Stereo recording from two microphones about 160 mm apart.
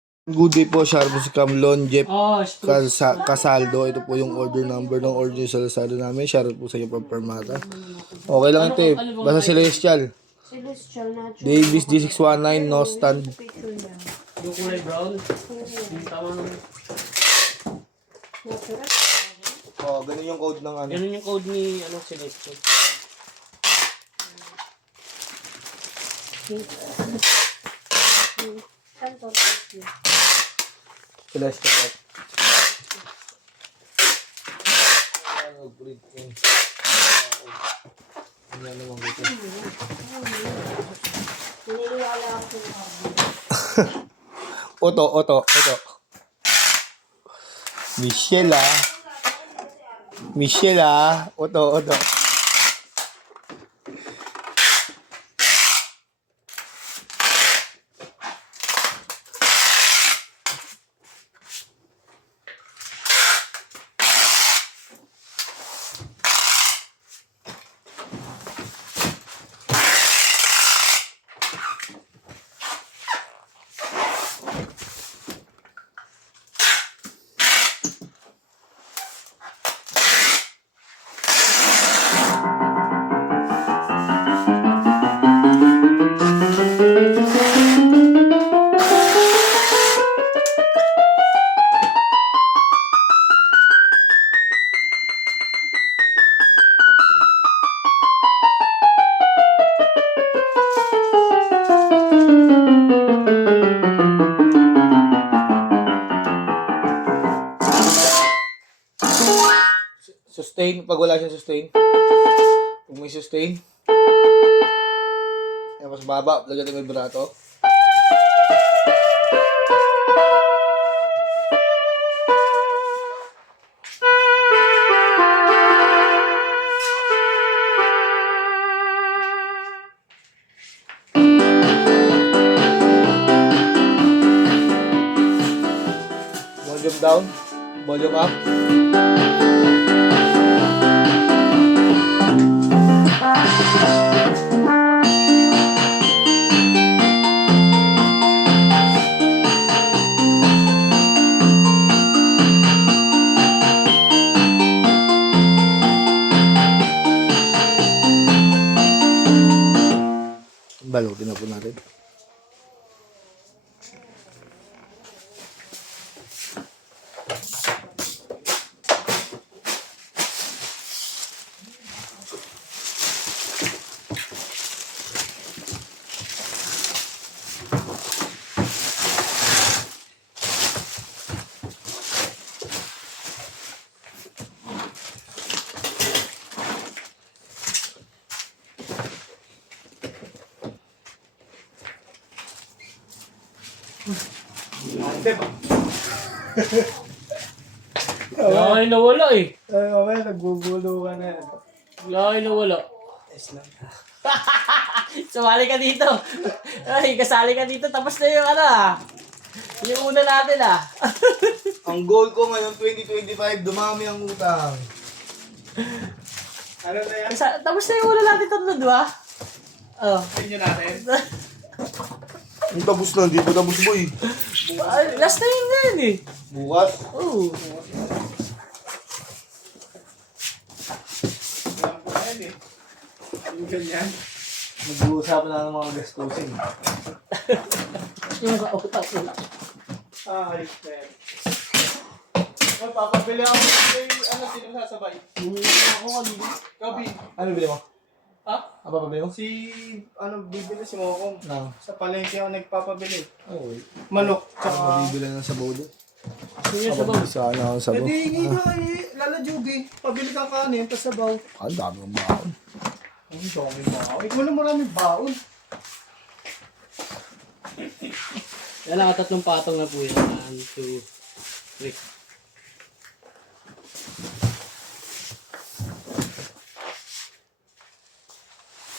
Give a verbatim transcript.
Good day po, Sharbus Camlon, Jeff oh, Casa, Casaldo. Ito po yung order number ng order sa Lazada namin. Shoutout po sa inyo, Permata. Okay lang ito eh. Basta Celestial. Celestial na. Davis D six one nine, no stand. Yung kulay brown. Tama naman. Oh, ganun yung code ng ano. Ganun yung code ni ano, Celestial. Celestial. Ano naman dito? Oto, oto, oto. Michelle ah. Michelle ah. Oto, oto. Sustain, pag wala siya sustain. Pag may sustain. Ayan, mas baba. Lagyan natin may vibrato. Volume down. Volume up. Balutin na po natin. Ante ba? Wala na wala eh. Ay, okay, nagbubulo ka na yan. Wala na wala. Yes lang. Sumali ka dito. Ay, kasali ka dito. Tapos na yung ano ah. Yung una natin ah. Ang goal ko ngayon, twenty twenty-five, dumami ang utang. Ano na yan? Kasa, tapos na yung una natin tatlo, di ba? Oh. Tingnan natin. Ang tapos na, hindi pa tapos boy. Uh, last na yun na yun eh. Bukas? Oo. Alam ko na yan eh. Yung ganyan. Nag-uusapan na ng mga gastusin. Yung kautak ko. Ah, ayos na yan. Ay, papabili ako yung ano, sino sasabay? Yung ako kanina. Gabi. Ano bili mo? Ha? Ano papabili mo? Si, ano, bibili si Mokong. No. Sa palengke ako nagpapabili. Oo. Manok. Tsaka... Ano bibili ng sabaw doon? Sige, sabaw. Sa ano ang sabaw? Hindi, hindi nga eh. Lala Jugi. Pabili kang kanin, tapos sabaw. Ah, dami ng baon. Ang dami ng baon. Ikaw na maraming baon. Yan lang, tatlong patong na po yun. One, two, three.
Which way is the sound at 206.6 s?
20° right (ahead or behind).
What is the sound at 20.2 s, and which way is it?
A man's voice, 20° right (ahead or behind).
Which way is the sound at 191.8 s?
30° right (ahead or behind).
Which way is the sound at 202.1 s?
25° right (ahead or behind).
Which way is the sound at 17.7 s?
90° right.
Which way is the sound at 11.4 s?
30° right (ahead or behind).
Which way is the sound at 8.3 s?
25° right (ahead or behind).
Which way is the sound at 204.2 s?
20° right (ahead or behind).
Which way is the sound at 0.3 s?
30° right (ahead or behind).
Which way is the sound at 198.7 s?
25° right (ahead or behind).